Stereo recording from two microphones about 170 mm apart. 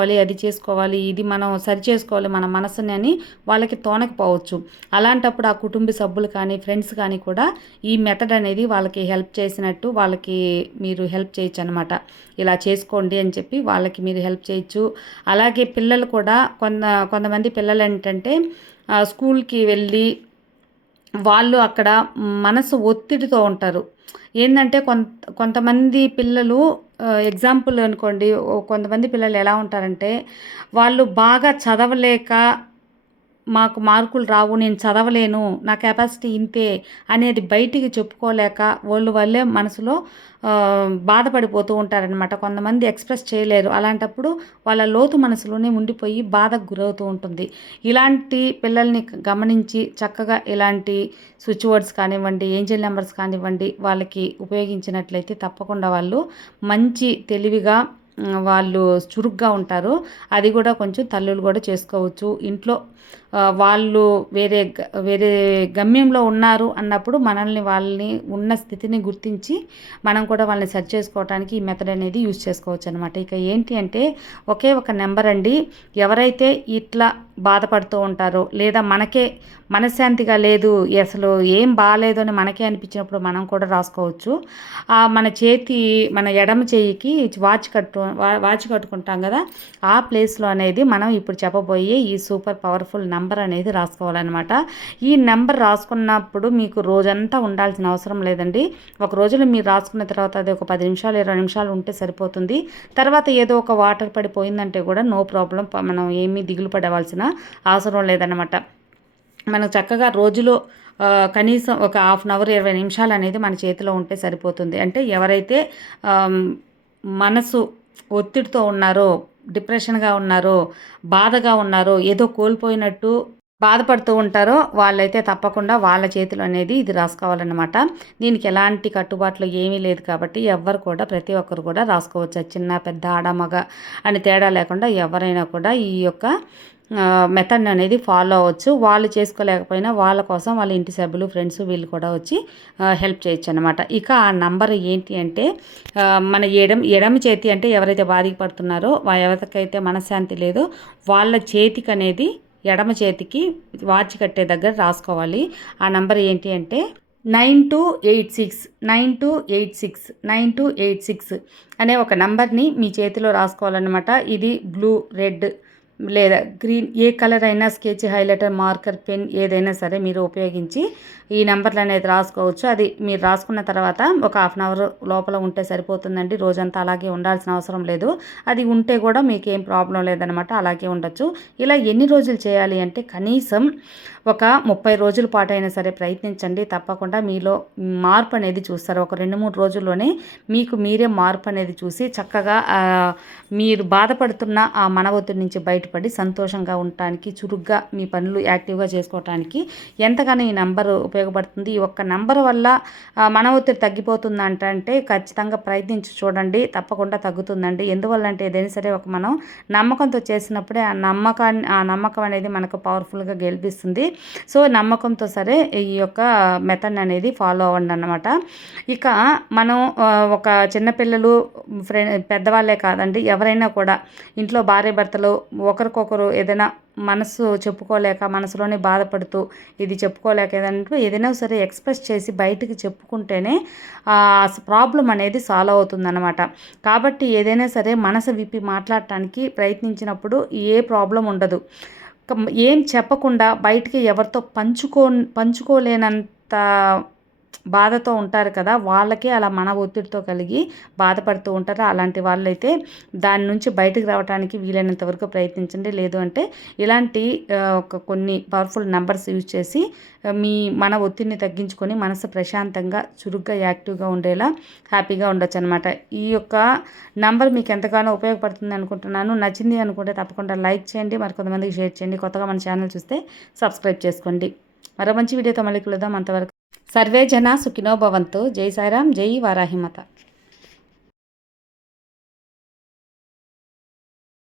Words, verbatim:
అది చేసుకోవాలి, ఇది మనం సరి చేసుకోవాలి మన మనసుని అని వాళ్ళకి తోనకపోవచ్చు. అలాంటప్పుడు ఆ కుటుంబ సభ్యులు కానీ ఫ్రెండ్స్ కానీ కూడా ఈ మెథడ్ అనేది వాళ్ళకి హెల్ప్ చేసినట్టు వాళ్ళకి మీరు హెల్ప్ చేయొచ్చు అనమాట. ఇలా చేసుకోండి అని చెప్పి వాళ్ళకి మీరు హెల్ప్ చేయొచ్చు. అలాగే పిల్లలు కూడా కొంత కొంతమంది పిల్లలు ఏంటంటే స్కూల్కి వెళ్ళి వాళ్ళు అక్కడ మనసు ఒత్తిడితో ఉంటారు. ఏంటంటే కొంత కొంతమంది పిల్లలు ఎగ్జాంపుల్ అనుకోండి, కొంతమంది పిల్లలు ఎలా ఉంటారంటే వాళ్ళు బాగా చదవలేక మాకు మార్కులు రావు, నేను చదవలేను, నా కెపాసిటీ ఇంతే అనేది బయటికి చెప్పుకోలేక వాళ్ళు వాళ్ళే మనసులో బాధపడిపోతూ ఉంటారనమాట. కొంతమంది ఎక్స్ప్రెస్ చేయలేరు. అలాంటప్పుడు వాళ్ళ లోతు మనసులోనే ఉండిపోయి బాధకు గురవుతూ ఉంటుంది. ఇలాంటి పిల్లల్ని గమనించి చక్కగా ఇలాంటి స్విచ్ వర్డ్స్ కానివ్వండి, ఏంజల్ నెంబర్స్ కానివ్వండి వాళ్ళకి ఉపయోగించినట్లయితే తప్పకుండా వాళ్ళు మంచి తెలివిగా వాళ్ళు చురుగ్గా ఉంటారు. అది కూడా కొంచెం తల్లులు కూడా చేసుకోవచ్చు. ఇంట్లో వాళ్ళు వేరే వేరే గమ్యంలో ఉన్నారు అన్నప్పుడు మనల్ని వాళ్ళని ఉన్న స్థితిని గుర్తించి మనం కూడా వాళ్ళని సెర్చ్ చేసుకోవడానికి ఈ మెథడ్ అనేది యూజ్ చేసుకోవచ్చు అనమాట. ఇక ఏంటి అంటే ఒకే ఒక నెంబర్ అండి. ఎవరైతే ఇట్లా బాధపడుతూ ఉంటారో లేదా మనకే మనశ్శాంతిగా లేదు, అసలు ఏం బాగాలేదు అని మనకే అనిపించినప్పుడు మనం కూడా రాసుకోవచ్చు. మన చేతి మన ఎడమ చేయికి వాచ్ కట్టు వాచ్ కట్టుకుంటాం కదా, ఆ ప్లేస్లో అనేది మనం ఇప్పుడు చెప్పబోయే ఈ సూపర్ పవర్ఫుల్ నెంబర్ అనేది రాసుకోవాలన్నమాట. ఈ నెంబర్ రాసుకున్నప్పుడు మీకు రోజంతా ఉండాల్సిన అవసరం లేదండి. ఒక రోజులో మీరు రాసుకున్న తర్వాత అది ఒక పది నిమిషాలు ఇరవై నిమిషాలు ఉంటే సరిపోతుంది. తర్వాత ఏదో ఒక వాటర్ పడిపోయిందంటే కూడా నో ప్రాబ్లం, మనం ఏమీ దిగులు పడవలసిన అవసరం లేదన్నమాట. మనకు చక్కగా రోజులో కనీసం ఒక హాఫ్ అన్ అవర్ ఇరవై నిమిషాలు అనేది మన చేతిలో ఉంటే సరిపోతుంది. అంటే ఎవరైతే మనసు ఒత్తిడితో ఉన్నారో, డిప్రెషన్గా ఉన్నారో, బాధగా ఉన్నారో, ఏదో కోల్పోయినట్టు బాధపడుతూ ఉంటారో వాళ్ళైతే తప్పకుండా వాళ్ళ చేతులు అనేది ఇది రాసుకోవాలన్నమాట. దీనికి ఎలాంటి కట్టుబాట్లు ఏమీ లేదు కాబట్టి ఎవరు కూడా ప్రతి ఒక్కరు కూడా రాసుకోవచ్చు. చిన్న పెద్ద ఆడ మగ అని తేడా లేకుండా ఎవరైనా కూడా ఈ యొక్క మెథడ్ అనేది ఫాలో అవ్వచ్చు. వాళ్ళు చేసుకోలేకపోయినా వాళ్ళ కోసం వాళ్ళ ఇంటి సభ్యులు ఫ్రెండ్స్ వీళ్ళు కూడా వచ్చి హెల్ప్ చేయొచ్చు అనమాట. ఇక ఆ నంబర్ ఏంటి అంటే మన ఎడమ ఎడమ చేతి అంటే ఎవరైతే బాధపడుతున్నారో ఎవరికైతే మనశ్శాంతి లేదో వాళ్ళ చేతికి అనేది ఎడమ చేతికి వాచ్ కట్టే దగ్గర రాసుకోవాలి. ఆ నంబర్ ఏంటి అంటే nine two eight six nine two eight six nine two eight six అనే ఒక నంబర్ని మీ చేతిలో రాసుకోవాలన్నమాట. ఇది బ్లూ, రెడ్ లేదా గ్రీన్ ఏ కలర్ అయినా స్కెచ్, హైలైటర్, మార్కర్, పెన్ ఏదైనా సరే మీరు ఉపయోగించి ఈ నెంబర్లు అనేది రాసుకోవచ్చు. అది మీరు రాసుకున్న తర్వాత ఒక హాఫ్ అన్ అవర్ లోపల ఉంటే సరిపోతుందండి. రోజంతా అలాగే ఉండాల్సిన అవసరం లేదు. అది ఉంటే కూడా మీకు ఏం ప్రాబ్లం లేదనమాట, అలాగే ఉండొచ్చు. ఇలా ఎన్ని రోజులు చేయాలి అంటే కనీసం ఒక ముప్పై రోజుల పాటు అయినా సరే ప్రయత్నించండి. తప్పకుండా మీలో మార్పు అనేది చూస్తారు. ఒక రెండు మూడు రోజుల్లోనే మీకు మీరే మార్పు అనేది చూసి చక్కగా మీరు బాధపడుతున్న ఆ మనవొత్తిడి నుంచి బయటపడి సంతోషంగా ఉండటానికి, చురుగ్గా మీ పనులు యాక్టివ్గా చేసుకోవటానికి ఎంతగానో ఈ నెంబర్ ఉపయోగపడుతుంది. ఈ ఒక్క నెంబర్ వల్ల మన ఒత్తిడి తగ్గిపోతుంది అంటే ఖచ్చితంగా ప్రయత్నించి చూడండి, తప్పకుండా తగ్గుతుందండి. ఎందువల్ల అంటే ఏదైనా సరే ఒక మనం నమ్మకంతో చేసినప్పుడే ఆ నమ్మకాన్ని ఆ నమ్మకం అనేది మనకు పవర్ఫుల్గా గెలిపిస్తుంది. సో నమ్మకంతో సరే ఈ యొక్క మెథడ్ అనేది ఫాలో అవ్వండి అన్నమాట. ఇక మనం ఒక చిన్నపిల్లలు ఫ్రెండ్ పెద్దవాళ్ళే కాదండి, ఎవరైనా కూడా ఇంట్లో భార్య భర్తలు ఒకరికొకరు ఏదైనా మనసు చెప్పుకోలేక మనసులోనే బాధపడుతూ ఇది చెప్పుకోలేక ఏదంటూ ఏదైనా సరే ఎక్స్ప్రెస్ చేసి బయటికి చెప్పుకుంటేనే ఆ ప్రాబ్లం అనేది సాల్వ్ అవుతుందన్నమాట. కాబట్టి ఏదైనా సరే మనసు విప్పి మాట్లాడటానికి ప్రయత్నించినప్పుడు ఏ ప్రాబ్లం ఉండదు. ఏం చెప్పకుండా బయటికి ఎవరితో పంచుకో పంచుకోలేనంత బాధతో ఉంటారు కదా, వాళ్ళకే అలా మన ఒత్తిడితో కలిగి బాధపడుతూ ఉంటారు. అలాంటి వాళ్ళైతే దాని నుంచి బయటకు రావడానికి వీలైనంత వరకు ప్రయత్నించండి. లేదు అంటే ఇలాంటి ఒక కొన్ని పవర్ఫుల్ నెంబర్స్ యూజ్ చేసి మీ మన ఒత్తిడిని తగ్గించుకొని మనసు ప్రశాంతంగా, చురుగ్గా, యాక్టివ్గా ఉండేలా హ్యాపీగా ఉండొచ్చు అనమాట. ఈ యొక్క నెంబర్ మీకు ఎంతగానో ఉపయోగపడుతుంది అనుకుంటున్నాను. నచ్చింది అనుకుంటే తప్పకుండా లైక్ చేయండి, మరి కొంతమందికి షేర్ చేయండి. కొత్తగా మన ఛానల్ చూస్తే సబ్స్క్రైబ్ చేసుకోండి. మరో మంచి వీడియోతో మళ్ళీ కలుద్దాం. అంతవరకు సర్వే జన సుఖినో భవంతు. జై సాయిరామ్, జై వారాహిమాత.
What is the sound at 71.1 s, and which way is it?
Speech, 25° right (ahead or behind).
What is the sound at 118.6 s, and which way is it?
Speech, 25° right (ahead or behind).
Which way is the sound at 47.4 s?
30° right (ahead or behind).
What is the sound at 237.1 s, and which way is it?
Speech, 20° right (ahead or behind).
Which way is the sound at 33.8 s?
25° right (ahead or behind).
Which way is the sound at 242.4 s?
20° right (ahead or behind).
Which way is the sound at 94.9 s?
20° right (ahead or behind).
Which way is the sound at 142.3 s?
25° right (ahead or behind).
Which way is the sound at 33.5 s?
15° right (ahead or behind).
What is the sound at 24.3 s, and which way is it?
Speech, 25° right (ahead or behind).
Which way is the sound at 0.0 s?
30° right (ahead or behind).